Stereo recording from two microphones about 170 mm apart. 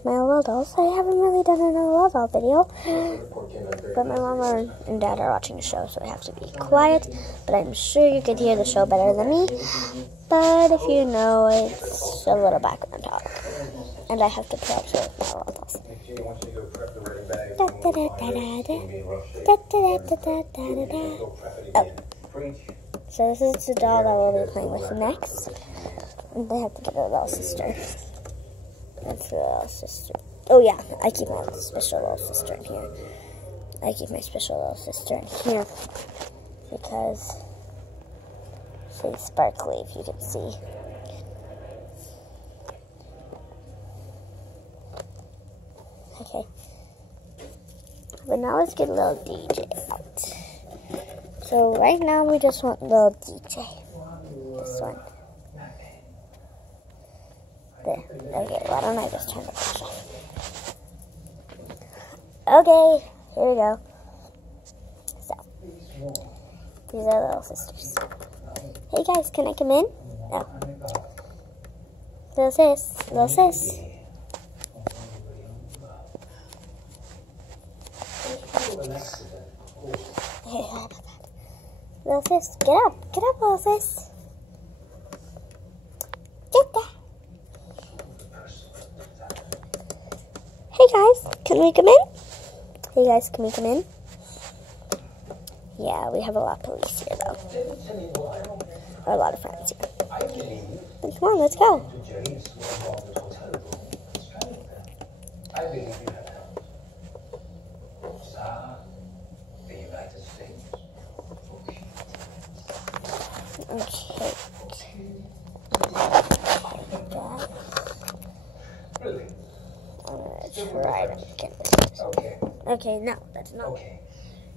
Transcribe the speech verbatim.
my LOL dolls. I haven't really done an LOL doll video, but my mom and dad are watching a show, so I have to be quiet, but I'm sure you could hear the show better than me, but if you know, it's a little background talk, and I have to put up show with my LOL dolls. Oh, so this is the doll that we'll be playing with next, and they have to get a little sister. That's a little sister. Oh yeah, I keep my special little sister in here. I keep my special little sister in here because she's sparkly, if you can see. Okay. But now let's get little D J out. So right now we just want little D J. This one. There. Okay, why don't I just turn the flash off? Okay, here we go. So, these are little sisters. Hey guys, can I come in? No. Little sis, little sis. Little sis, get up, get up, little sis. Get that. Hey guys, can we come in? Hey guys, can we come in? Yeah, we have a lot of police here though. Or a lot of friends here. But come on, let's go. Okay. Try to get this. Okay. Okay, no, that's not. Okay.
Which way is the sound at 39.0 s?
15° left (ahead or behind).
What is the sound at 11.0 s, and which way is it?
Speech, 15° left (ahead or behind).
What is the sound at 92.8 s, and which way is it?
Speech, 15° left (ahead or behind).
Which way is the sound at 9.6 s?
15° left (ahead or behind).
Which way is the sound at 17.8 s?
35° left (ahead or behind).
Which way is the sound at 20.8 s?
35° left (ahead or behind).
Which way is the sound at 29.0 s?
35° left (ahead or behind).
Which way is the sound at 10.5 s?
10° right (ahead or behind).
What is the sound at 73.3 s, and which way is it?
A woman's voice, 40° left (ahead or behind).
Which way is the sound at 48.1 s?
15° left (ahead or behind).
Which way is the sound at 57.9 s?
15° left (ahead or behind).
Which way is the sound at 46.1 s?
20° left (ahead or behind).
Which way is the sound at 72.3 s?
20° left (ahead or behind).